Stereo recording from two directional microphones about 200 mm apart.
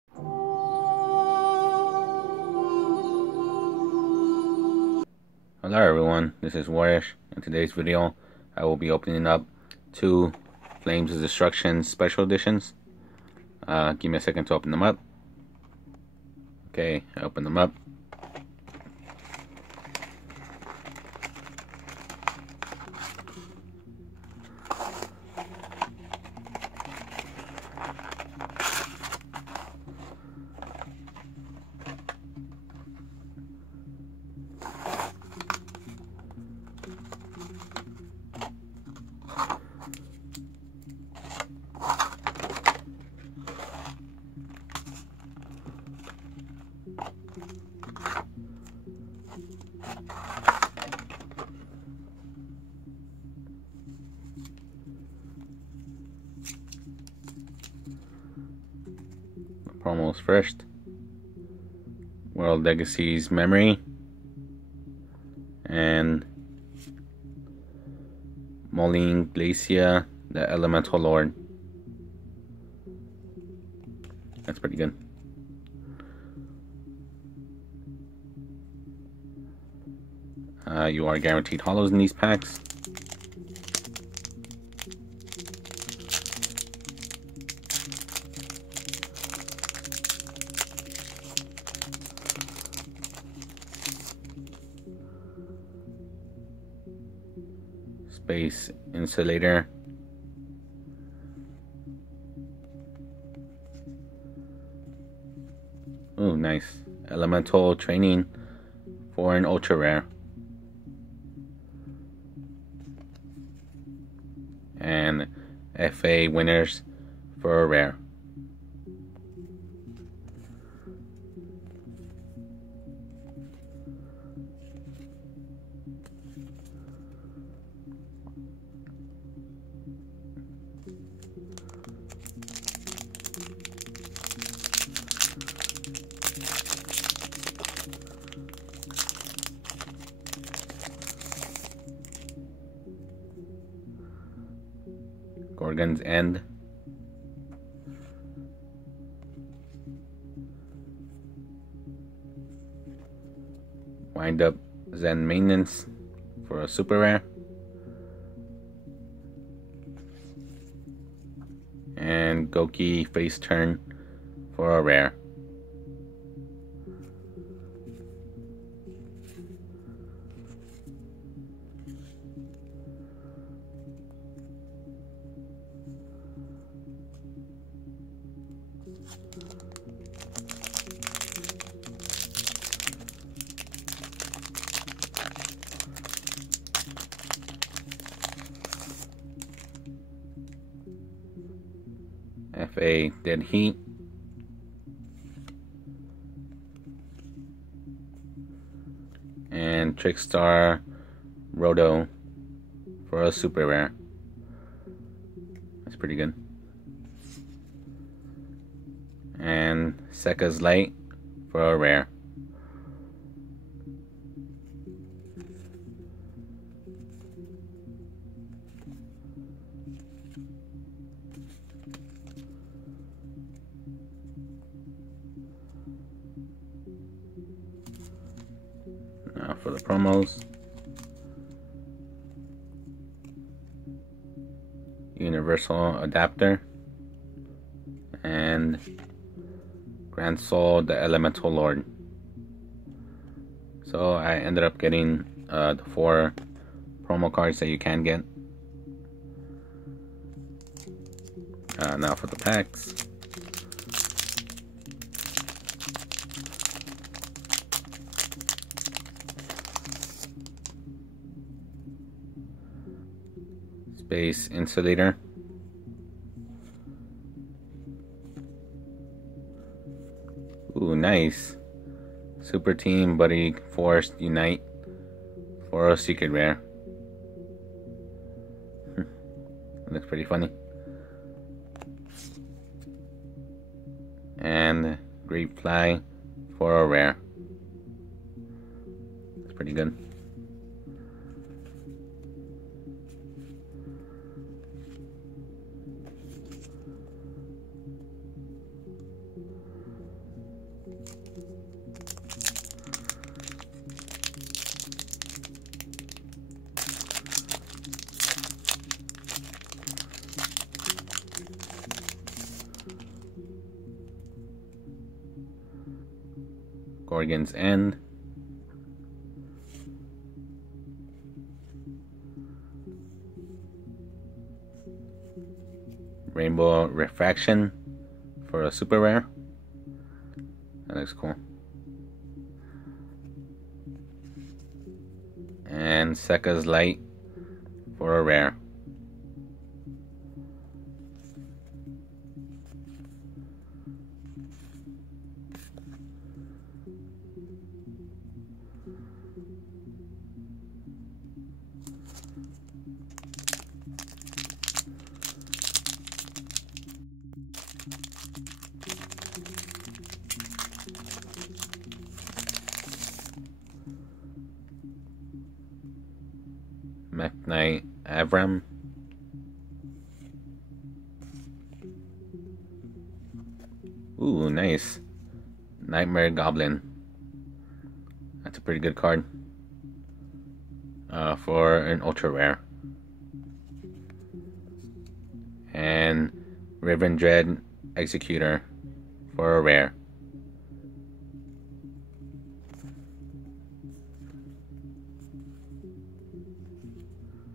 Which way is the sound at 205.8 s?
5° right (ahead or behind).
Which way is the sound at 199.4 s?
5° right (ahead or behind).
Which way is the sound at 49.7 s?
5° left (ahead or behind).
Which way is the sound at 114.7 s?
5° right (ahead or behind).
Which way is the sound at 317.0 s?
5° right (ahead or behind).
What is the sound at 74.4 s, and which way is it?
Speech, 5° right (ahead or behind).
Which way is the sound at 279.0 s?
5° right (ahead or behind).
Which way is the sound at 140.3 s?
Centre (ahead or behind).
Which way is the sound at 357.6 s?
5° right (ahead or behind).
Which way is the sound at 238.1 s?
10° right (ahead or behind).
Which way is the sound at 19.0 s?
5° right (ahead or behind).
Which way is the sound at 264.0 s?
5° right (ahead or behind).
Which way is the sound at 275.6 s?
5° right (ahead or behind).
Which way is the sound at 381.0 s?
5° right (ahead or behind).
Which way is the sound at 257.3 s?
5° right (ahead or behind).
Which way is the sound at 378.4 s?
5° right (ahead or behind).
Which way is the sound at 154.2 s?
5° right (ahead or behind).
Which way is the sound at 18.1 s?
5° left (ahead or behind).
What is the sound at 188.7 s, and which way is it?
Music, 15° right (ahead or behind).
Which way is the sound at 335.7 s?
5° right (ahead or behind).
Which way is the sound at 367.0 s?
5° right (ahead or behind).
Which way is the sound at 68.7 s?
5° right (ahead or behind).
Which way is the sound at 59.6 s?
5° right (ahead or behind).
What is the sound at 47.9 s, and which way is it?
Scissors, 5° right (ahead or behind).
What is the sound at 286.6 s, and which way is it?
Speech, 5° right (ahead or behind).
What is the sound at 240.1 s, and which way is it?
Speech, 5° right (ahead or behind).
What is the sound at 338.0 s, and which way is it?
Speech, 5° right (ahead or behind).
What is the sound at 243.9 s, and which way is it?
Speech, 5° right (ahead or behind).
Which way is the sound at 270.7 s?
10° right (ahead or behind).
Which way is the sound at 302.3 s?
Centre (ahead or behind).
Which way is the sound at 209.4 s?
5° right (ahead or behind).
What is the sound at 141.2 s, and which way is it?
Crumpling, 10° right (ahead or behind).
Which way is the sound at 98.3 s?
5° right (ahead or behind).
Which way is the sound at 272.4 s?
5° right (ahead or behind).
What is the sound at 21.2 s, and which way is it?
Crumpling, 5° right (ahead or behind).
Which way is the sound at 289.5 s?
5° right (ahead or behind).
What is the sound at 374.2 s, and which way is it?
Speech, 5° right (ahead or behind).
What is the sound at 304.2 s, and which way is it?
Crushing, centre (ahead or behind).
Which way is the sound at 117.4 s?
5° right (ahead or behind).